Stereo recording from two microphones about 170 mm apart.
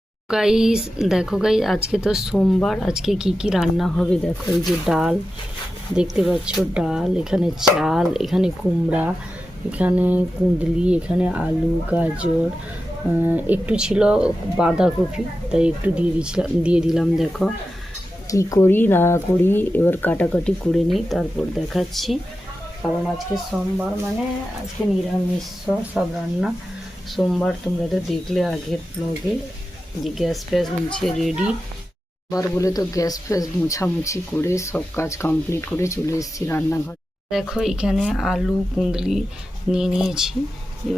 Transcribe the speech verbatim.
Guys দেখো guys আজকে তো সোমবার, আজকে কি কি রান্না হবে দেখো। এই যে ডাল দেখতে পাচ্ছ, ডাল, এখানে চাল, এখানে কুমড়া, এখানে কুঁদলি, এখানে আলু, গাজর, একটু ছিল বাঁধাকপি, তাই একটু দিয়ে দিয়েছিলাম দিয়ে দিলাম দেখো কি করি না করি এবার কাটাকাটি করে নিই, তারপর দেখাচ্ছি। কারণ আজকে সোমবার মানে আজকে নিরামিষ সব রান্না। সোমবার তোমরা তো দেখলে আগের ব্লগে যে গ্যাস ফ্যাস মুছে রেডি, বার বলে তো গ্যাস ফ্যাস মুছামুছি করে সব কাজ কমপ্লিট করে চলে এসেছি রান্নাঘর। দেখো এখানে আলু কুঁদলি নিয়ে নিয়েছি,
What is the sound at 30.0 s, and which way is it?
Speech, centre (ahead or behind).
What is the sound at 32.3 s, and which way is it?
Speech, 20° left (ahead or behind).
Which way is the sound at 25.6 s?
5° right (ahead or behind).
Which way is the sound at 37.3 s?
Centre (ahead or behind).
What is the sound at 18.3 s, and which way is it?
Speech, 20° left (ahead or behind).